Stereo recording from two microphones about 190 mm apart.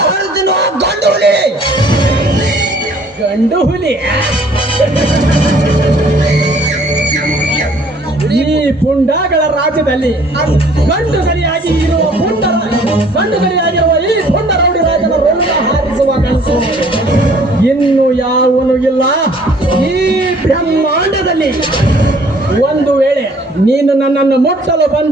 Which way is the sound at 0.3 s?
65° right (ahead or behind).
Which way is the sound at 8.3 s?
60° right (ahead or behind).